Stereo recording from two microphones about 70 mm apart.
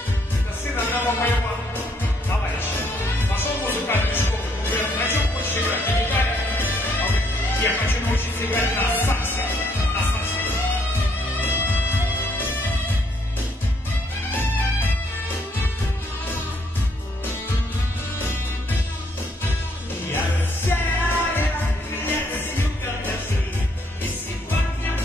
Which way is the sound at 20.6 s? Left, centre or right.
Left.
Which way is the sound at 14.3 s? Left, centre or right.
Left.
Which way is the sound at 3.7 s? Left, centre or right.
Left.